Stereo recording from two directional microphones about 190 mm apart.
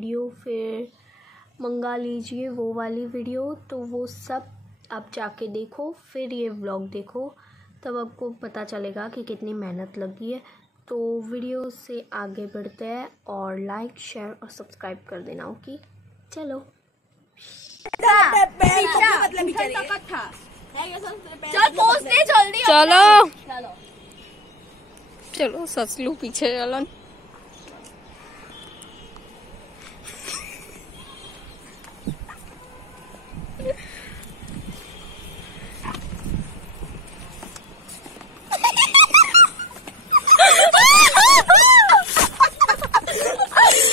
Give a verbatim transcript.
Video फिर मंगा लीजिए वो वाली वीडियो, तो वो सब आप जाके देखो, फिर ये व्लॉग देखो, तब आपको पता चलेगा कि कितनी मेहनत लगी है। तो वीडियो से आगे बढ़ते हैं और लाइक शेयर और सब्सक्राइब कर देना। ओके चलो। चलो चलो ससलू पीछे चलन।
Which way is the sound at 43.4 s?
60° left (ahead or behind).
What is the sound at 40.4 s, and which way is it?
Snicker, centre (ahead or behind).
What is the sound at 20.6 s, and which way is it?
A woman's voice, 20° left (ahead or behind).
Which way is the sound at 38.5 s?
25° right (ahead or behind).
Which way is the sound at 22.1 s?
15° right (ahead or behind).